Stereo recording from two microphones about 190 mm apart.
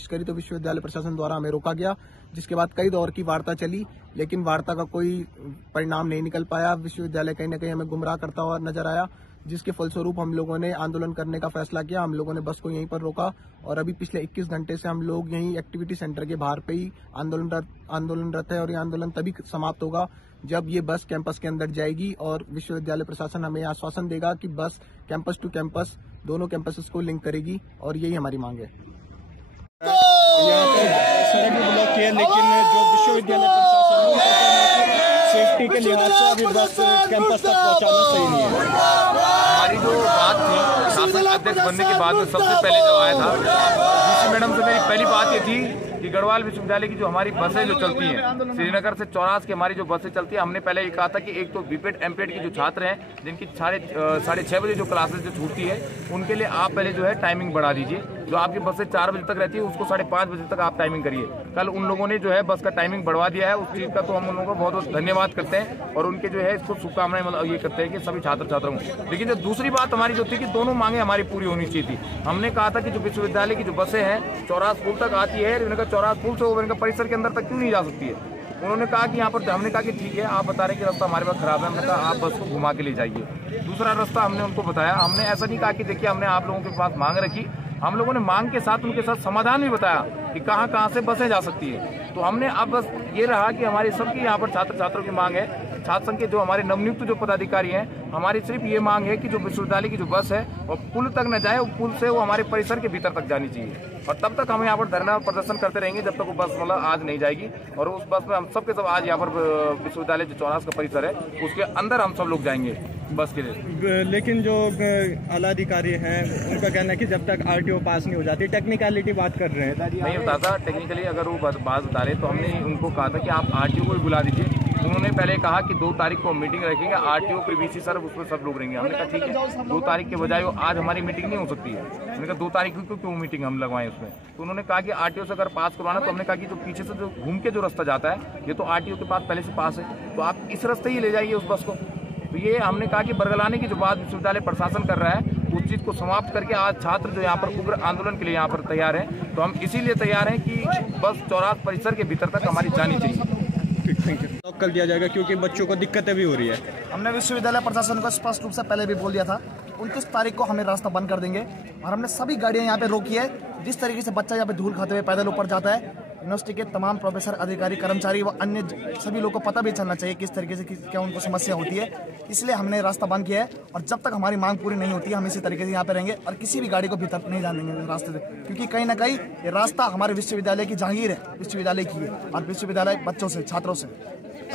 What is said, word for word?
करी तो विश्वविद्यालय प्रशासन द्वारा हमें रोका गया, जिसके बाद कई दौर की वार्ता चली, लेकिन वार्ता का कोई परिणाम नहीं निकल पाया। विश्वविद्यालय कहीं न कहीं हमें गुमराह करता हुआ नजर आया, जिसके फलस्वरूप हम लोगों ने आंदोलन करने का फैसला किया। हम लोगों ने बस को यहीं पर रोका और अभी पिछले इक्कीस घंटे से हम लोग यहीं एक्टिविटी सेंटर के बाहर पे ही आंदोलनरत आंदोलनरत है और ये आंदोलन तभी समाप्त होगा जब ये बस कैंपस के अंदर जाएगी और विश्वविद्यालय प्रशासन हमें आश्वासन देगा कि बस कैंपस टू कैंपस दोनों कैंपसेस को लिंक करेगी, और यही हमारी मांग है। यहाँ पर सड़क भी ब्लॉक किया, लेकिन जो विश्वविद्यालय प्रशासन सेफ्टी के लिहाज से अभी बस कैंपस तक पहुँचाना सही नहीं है। हमारी जो बात थी शासन अध्यक्ष बनने के बाद में सबसे पहले जो आया था डीसी मैडम से, मेरी पहली बात ये थी कि गढ़वाल विश्वविद्यालय की जो हमारी बसें जो चलती हैं, श्रीनगर से चौरास की हमारी जो बसें चलती हैं, हमने पहले ये कहा था कि एक तो बीपेड एमपेड के जो छात्र हैं जिनकी साढ़े साढ़े छः बजे जो क्लासेस जो छूटती है उनके लिए आप पहले जो है टाइमिंग बढ़ा दीजिए। जो आपकी बसें चार बजे तक रहती है उसको साढ़े पाँच बजे तक आप टाइमिंग करिए। कल उन लोगों ने जो है बस का टाइमिंग बढ़वा दिया है, उस चीज़ का तो हम उन लोगों को बहुत बहुत धन्यवाद करते हैं और उनके जो है इसको शुभकामनाएं मतलब ये करते हैं कि सभी छात्र छात्राओं को। लेकिन जो दूसरी बात हमारी जो थी कि दोनों मांगे हमारी पूरी होनी चाहिए थी। हमने कहा था कि जो विश्वविद्यालय की जो बसें हैं चौरास पुल तक आती है, उन्होंने कहा चौरास पुल से वो परिसर के अंदर तक क्यों नहीं जा सकती है। उन्होंने कहा कि यहाँ पर, हमने कहा कि ठीक है आप बता रहे कि रास्ता हमारे पास खराब है, हमने कहा आप बस को घुमा के ले जाइए। दूसरा रास्ता हमने उनको बताया। हमने ऐसा नहीं कहा कि देखिए हमने आप लोगों के पास मांग रखी, हम लोगों ने मांग के साथ उनके साथ समाधान भी बताया कि कहाँ कहाँ से बसें जा सकती है। तो हमने अब बस ये रहा कि हमारी सबकी यहाँ पर छात्र छात्रों की मांग है, छात्र संघ के जो हमारे नवनियुक्त जो पदाधिकारी हैं, हमारी सिर्फ ये मांग है कि जो विश्वविद्यालय की जो बस है वो पुल तक न जाए, वो पुल से वो हमारे परिसर के भीतर तक जानी चाहिए। और तब तक हम यहाँ पर धरना प्रदर्शन करते रहेंगे जब तक वो बस मतलब आज नहीं जाएगी। और उस बस में हम सब के सब आज यहाँ पर विश्वविद्यालय जो चौरास का परिसर है उसके अंदर हम सब लोग जाएंगे बस के लिए। लेकिन जो आला अधिकारी हैं उनका कहना है कि जब तक आरटीओ पास नहीं हो जाती, टेक्निकलिटी बात कर रहे हैं, नहीं होता था टेक्निकली अगर वो बात बता रहे तो हमने उनको कहा था कि आप आरटीओ को भी बुला दीजिए। उन्होंने पहले कहा कि दो तारीख को मीटिंग रखेंगे, आरटीओ प्रीवीसी सर उसमें सब लोग रहेंगे। हमने कहा ठीक है, दो तारीख के बजाय वो आज हमारी मीटिंग नहीं हो सकती है। उन्होंने कहा दो तारीख को क्यों मीटिंग हम लगवाएं उसमें। तो उन्होंने कहा कि आरटीओ से अगर पास करवाना, तो हमने कहा कि जो पीछे से जो घूम के जो रास्ता जाता है ये तो आरटीओ के पास पहले से पास है, तो आप इस रास्ते ही ले जाइए उस बस को। तो ये हमने कहा कि बरगलाने की जो बात विश्वविद्यालय प्रशासन कर रहा है उस चीज़ को समाप्त करके आज छात्र जो यहाँ पर उग्र आंदोलन के लिए यहाँ पर तैयार हैं। तो हम इसीलिए तैयार हैं कि बस चौरास परिसर के भीतर तक हमारी जानी चाहिए। लॉक कर दिया जाएगा क्योंकि बच्चों को दिक्कतें भी हो रही है। हमने विश्वविद्यालय प्रशासन को स्पष्ट रूप से पहले भी बोल दिया था उनतीस तारीख को हमें रास्ता बंद कर देंगे, और हमने सभी गाड़ियां यहाँ पे रोकी है। जिस तरीके से बच्चा यहाँ पे धूल खाते हुए पैदल ऊपर जाता है, यूनिवर्सिटी के तमाम प्रोफेसर, अधिकारी, कर्मचारी व अन्य सभी लोगों को पता भी चलना चाहिए किस तरीके से क्या उनको समस्या होती है। इसलिए हमने रास्ता बंद किया है और जब तक हमारी मांग पूरी नहीं होती है हम इसी तरीके से यहाँ पे रहेंगे और किसी भी गाड़ी को भीतर नहीं जाने देंगे रास्ते से, क्योंकि कहीं ना कहीं ये रास्ता हमारे विश्वविद्यालय की जागीर है, विश्वविद्यालय की है और विश्वविद्यालय बच्चों से, छात्रों से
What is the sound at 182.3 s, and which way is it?
Speech, 10° left (ahead or behind).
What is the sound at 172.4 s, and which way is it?
Speech, 15° left (ahead or behind).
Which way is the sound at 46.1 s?
5° left (ahead or behind).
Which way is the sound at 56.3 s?
5° left (ahead or behind).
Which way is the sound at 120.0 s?
Centre (ahead or behind).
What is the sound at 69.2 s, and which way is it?
Speech, centre (ahead or behind).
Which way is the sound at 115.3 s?
55° left (ahead or behind).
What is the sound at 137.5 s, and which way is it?
Speech, 5° left (ahead or behind).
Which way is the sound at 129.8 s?
5° left (ahead or behind).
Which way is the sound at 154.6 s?
65° left (ahead or behind).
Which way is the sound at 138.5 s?
5° left (ahead or behind).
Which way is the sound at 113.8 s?
55° left (ahead or behind).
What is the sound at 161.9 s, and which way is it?
Speech, 10° left (ahead or behind).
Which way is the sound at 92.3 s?
Centre (ahead or behind).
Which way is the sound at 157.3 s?
5° left (ahead or behind).